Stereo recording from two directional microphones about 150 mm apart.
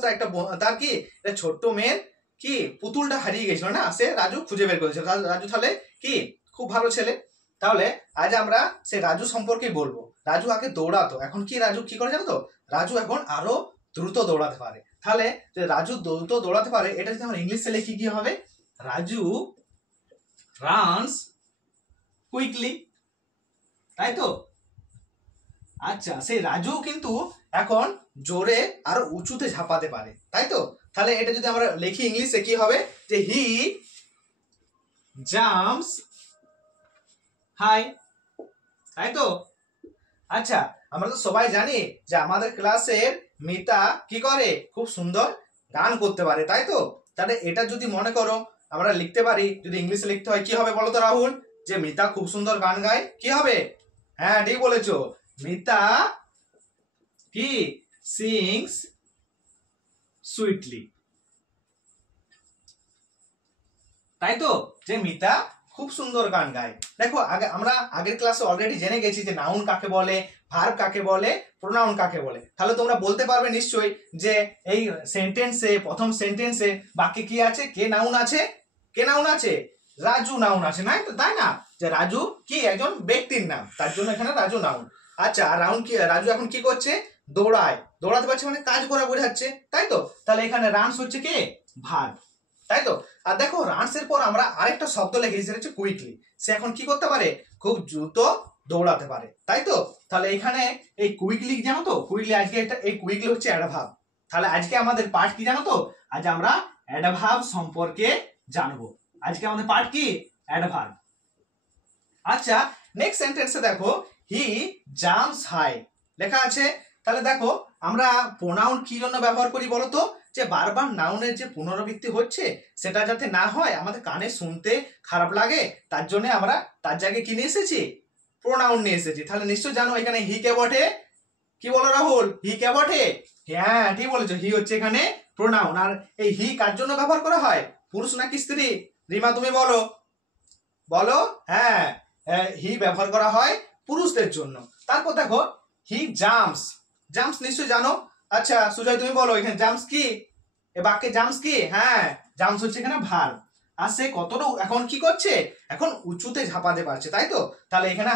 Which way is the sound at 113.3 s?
20° left (ahead or behind).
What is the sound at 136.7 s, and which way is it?
Speech, 25° left (ahead or behind).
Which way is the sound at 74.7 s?
10° left (ahead or behind).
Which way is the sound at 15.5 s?
20° left (ahead or behind).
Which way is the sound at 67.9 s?
25° left (ahead or behind).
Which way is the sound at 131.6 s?
25° left (ahead or behind).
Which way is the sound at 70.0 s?
20° left (ahead or behind).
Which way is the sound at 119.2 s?
20° left (ahead or behind).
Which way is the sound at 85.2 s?
25° left (ahead or behind).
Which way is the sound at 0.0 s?
20° left (ahead or behind).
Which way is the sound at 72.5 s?
25° left (ahead or behind).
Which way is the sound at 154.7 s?
15° left (ahead or behind).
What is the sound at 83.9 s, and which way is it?
Speech, centre (ahead or behind).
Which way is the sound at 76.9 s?
20° left (ahead or behind).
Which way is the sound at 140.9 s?
20° left (ahead or behind).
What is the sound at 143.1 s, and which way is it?
Speech, 20° left (ahead or behind).